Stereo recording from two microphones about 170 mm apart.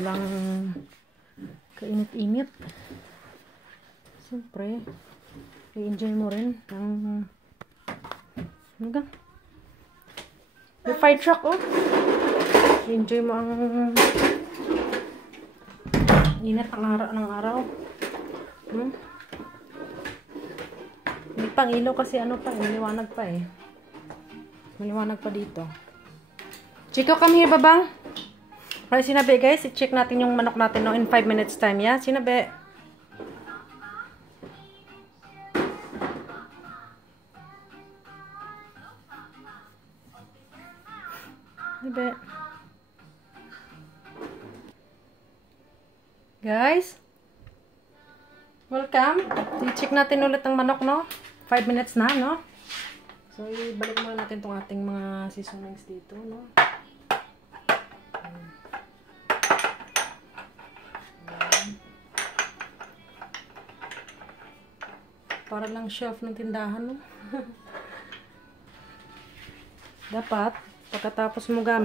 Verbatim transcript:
Lang kainit-init. Siyempre, i-enjoy mo rin ang ano ka? May fire truck, oh. I-enjoy mo ang init ang araw ng araw. Hmm? Hindi pang ilaw kasi ano pa, maliwanag pa eh. Maliwanag pa dito. Chico, come here, babang. Alright, sinabi guys, i-check natin yung manok natin no, in five minutes time, yeah? Sinabi. Sinabi. Guys, welcome. I-check natin ulit ang manok, no? five minutes na, no? So, ibalik muna natin itong ating mga seasonings dito, no? Para lang shelf ng tindahan, no? Dapat, pagkatapos mo gamit,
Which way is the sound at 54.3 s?
Centre (ahead or behind).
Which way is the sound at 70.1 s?
5° right (ahead or behind).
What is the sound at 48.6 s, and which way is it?
Speech, centre (ahead or behind).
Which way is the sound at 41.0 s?
10° left (ahead or behind).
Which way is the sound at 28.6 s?
10° left (ahead or behind).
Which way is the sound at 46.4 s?
Centre (ahead or behind).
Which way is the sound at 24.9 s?
25° left (ahead or behind).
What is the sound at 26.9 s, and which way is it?
A woman's voice, 20° left (ahead or behind).